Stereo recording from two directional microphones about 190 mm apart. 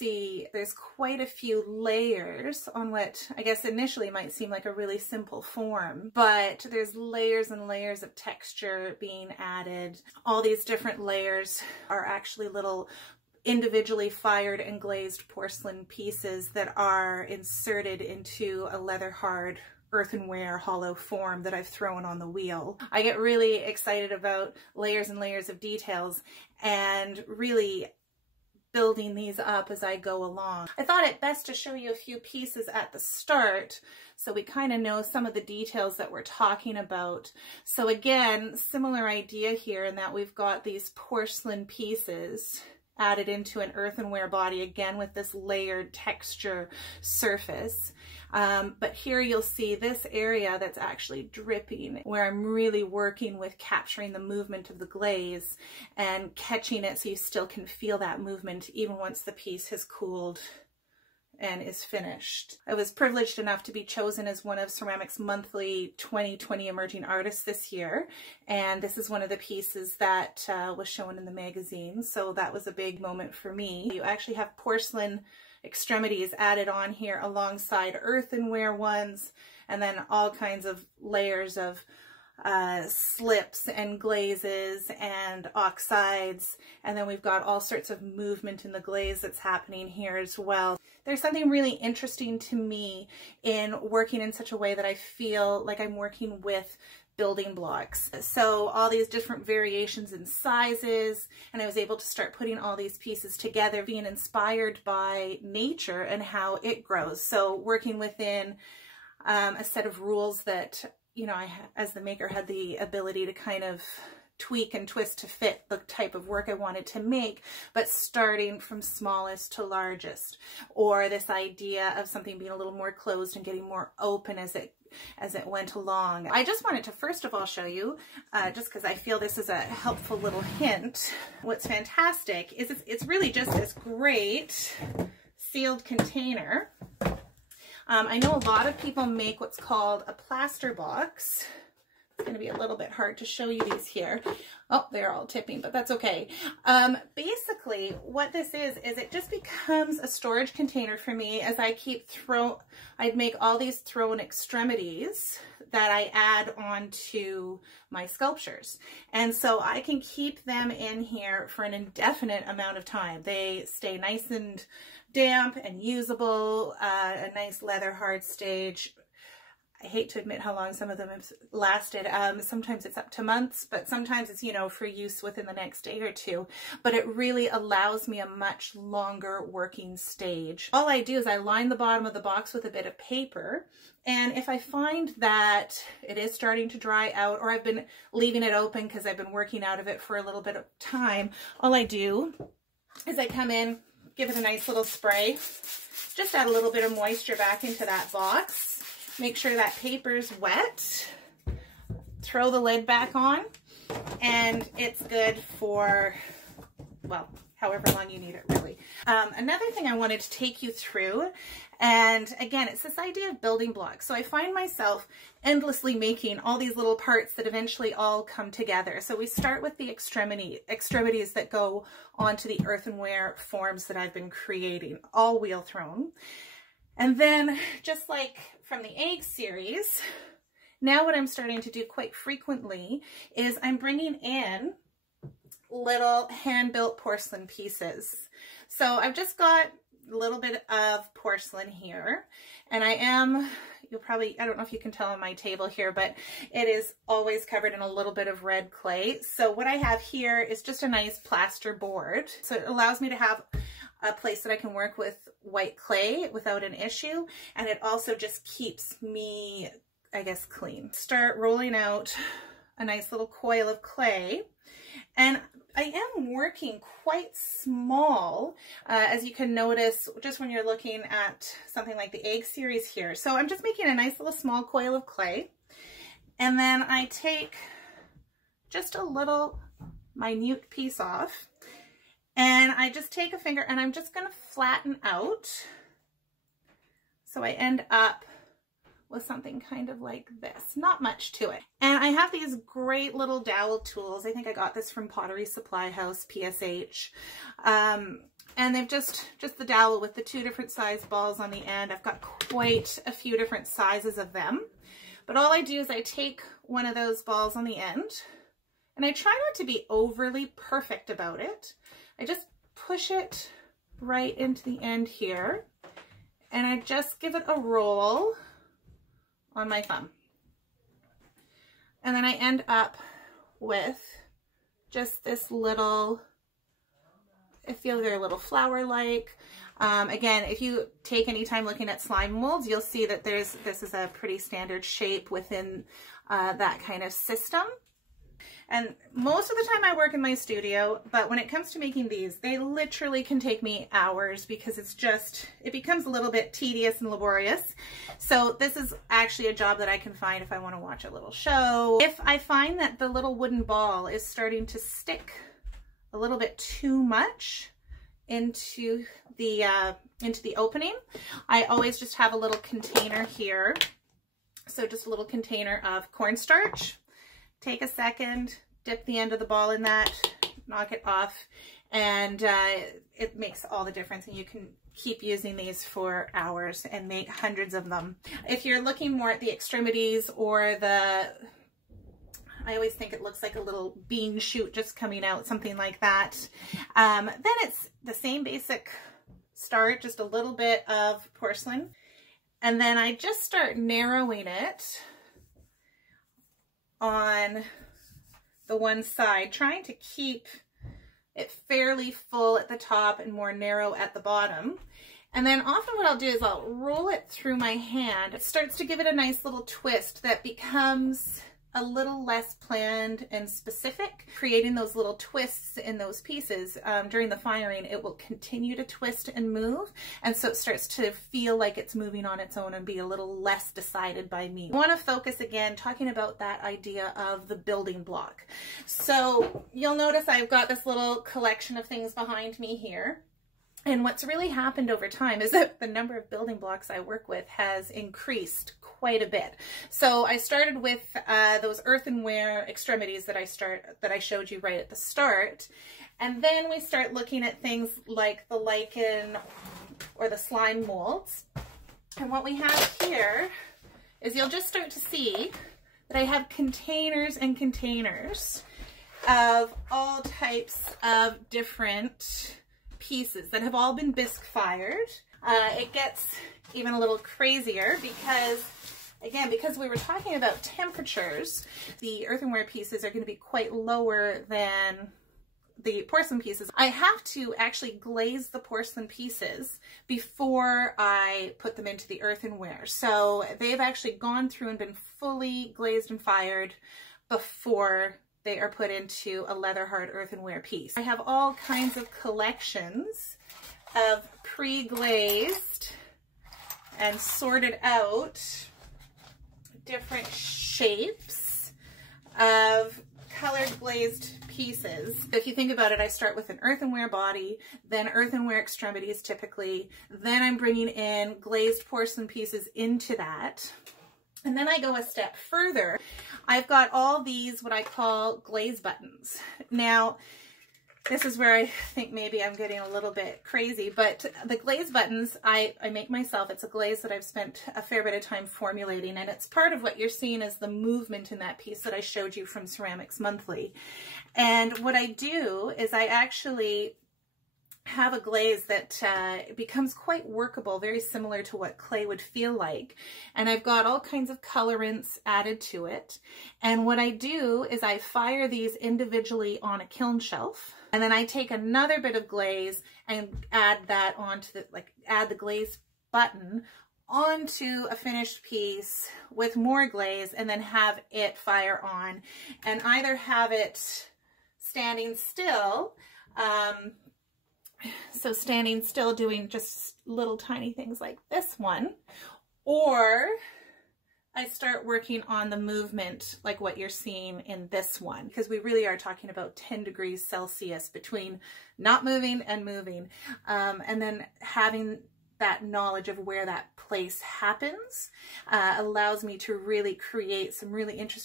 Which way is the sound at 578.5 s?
15° right (ahead or behind).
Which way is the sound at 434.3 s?
20° right (ahead or behind).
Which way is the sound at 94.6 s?
20° right (ahead or behind).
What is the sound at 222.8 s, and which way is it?
Speech, 20° right (ahead or behind).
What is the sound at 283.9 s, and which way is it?
Speech, 20° right (ahead or behind).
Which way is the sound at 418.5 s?
20° right (ahead or behind).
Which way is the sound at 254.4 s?
20° right (ahead or behind).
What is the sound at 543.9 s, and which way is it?
Speech, 30° right (ahead or behind).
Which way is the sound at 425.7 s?
20° right (ahead or behind).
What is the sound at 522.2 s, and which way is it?
A woman's voice, 15° right (ahead or behind).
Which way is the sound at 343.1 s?
25° right (ahead or behind).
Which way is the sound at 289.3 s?
25° right (ahead or behind).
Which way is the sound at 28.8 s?
20° right (ahead or behind).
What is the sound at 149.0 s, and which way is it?
Speech, 15° right (ahead or behind).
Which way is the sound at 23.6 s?
20° right (ahead or behind).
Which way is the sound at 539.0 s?
20° right (ahead or behind).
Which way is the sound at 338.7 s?
20° right (ahead or behind).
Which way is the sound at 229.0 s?
45° left (ahead or behind).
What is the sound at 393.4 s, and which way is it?
Speech, 25° right (ahead or behind).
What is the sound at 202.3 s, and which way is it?
A woman's voice, 25° right (ahead or behind).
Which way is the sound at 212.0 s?
15° right (ahead or behind).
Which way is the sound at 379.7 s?
25° right (ahead or behind).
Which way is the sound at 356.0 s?
20° right (ahead or behind).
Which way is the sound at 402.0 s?
20° right (ahead or behind).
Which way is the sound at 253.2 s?
50° left (ahead or behind).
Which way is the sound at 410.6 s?
20° right (ahead or behind).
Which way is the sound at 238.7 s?
20° right (ahead or behind).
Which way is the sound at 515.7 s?
25° right (ahead or behind).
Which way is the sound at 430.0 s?
25° right (ahead or behind).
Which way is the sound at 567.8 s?
30° right (ahead or behind).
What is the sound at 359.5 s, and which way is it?
Speech, 20° right (ahead or behind).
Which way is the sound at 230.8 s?
20° right (ahead or behind).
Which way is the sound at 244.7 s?
20° right (ahead or behind).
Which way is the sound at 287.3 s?
20° right (ahead or behind).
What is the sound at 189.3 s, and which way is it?
A woman's voice, 20° right (ahead or behind).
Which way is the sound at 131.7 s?
50° left (ahead or behind).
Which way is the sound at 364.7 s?
25° right (ahead or behind).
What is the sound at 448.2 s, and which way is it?
A woman's voice, 45° left (ahead or behind).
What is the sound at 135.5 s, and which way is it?
Speech, 20° right (ahead or behind).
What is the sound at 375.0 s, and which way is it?
Speech, 20° right (ahead or behind).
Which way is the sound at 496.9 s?
20° right (ahead or behind).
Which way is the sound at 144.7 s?
30° right (ahead or behind).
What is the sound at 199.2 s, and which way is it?
A woman's voice, 25° right (ahead or behind).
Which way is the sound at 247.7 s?
20° right (ahead or behind).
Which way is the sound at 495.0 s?
25° right (ahead or behind).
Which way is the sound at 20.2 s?
20° right (ahead or behind).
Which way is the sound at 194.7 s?
25° right (ahead or behind).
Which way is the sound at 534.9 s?
15° right (ahead or behind).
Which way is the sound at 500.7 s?
20° right (ahead or behind).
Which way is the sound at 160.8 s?
20° right (ahead or behind).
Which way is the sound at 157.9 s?
20° right (ahead or behind).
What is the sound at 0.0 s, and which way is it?
Speech, 20° right (ahead or behind).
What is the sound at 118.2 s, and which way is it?
Speech, 20° right (ahead or behind).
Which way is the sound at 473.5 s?
20° right (ahead or behind).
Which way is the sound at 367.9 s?
15° right (ahead or behind).